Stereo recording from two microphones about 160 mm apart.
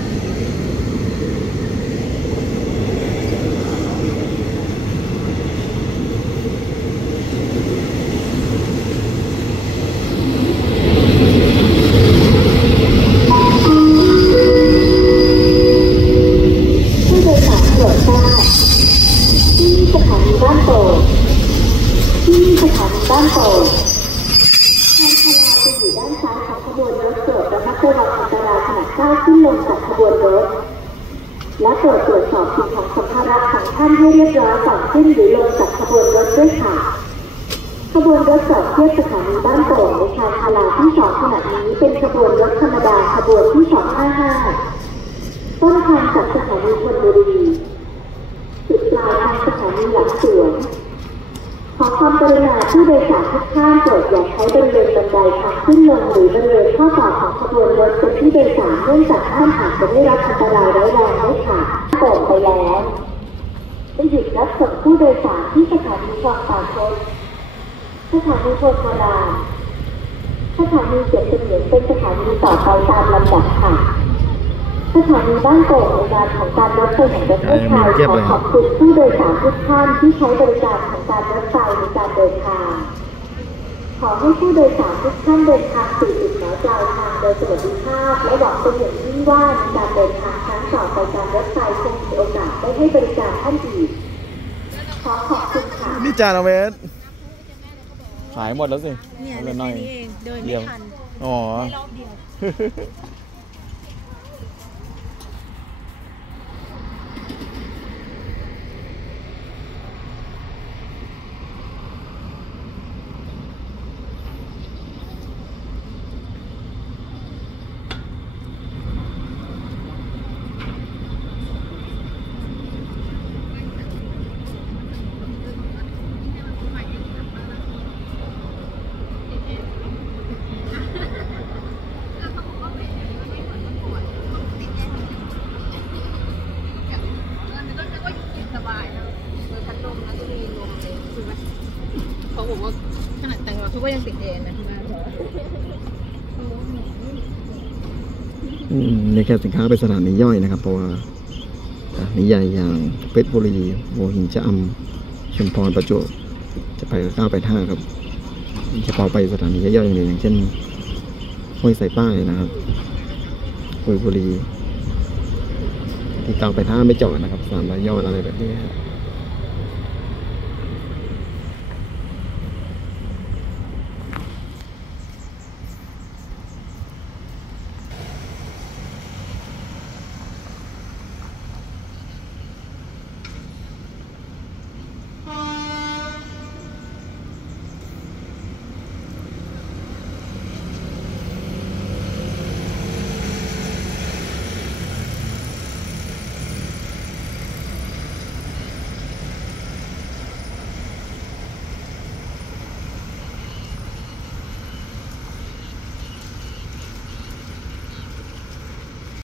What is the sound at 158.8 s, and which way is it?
Speech, 5° right (ahead or behind).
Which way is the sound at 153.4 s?
20° right (ahead or behind).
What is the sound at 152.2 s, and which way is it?
Speech, centre (ahead or behind).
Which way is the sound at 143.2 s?
40° right (ahead or behind).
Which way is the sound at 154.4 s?
5° right (ahead or behind).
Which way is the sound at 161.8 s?
5° right (ahead or behind).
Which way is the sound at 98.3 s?
30° right (ahead or behind).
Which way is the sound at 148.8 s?
5° right (ahead or behind).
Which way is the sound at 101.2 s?
30° right (ahead or behind).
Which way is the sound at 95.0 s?
25° right (ahead or behind).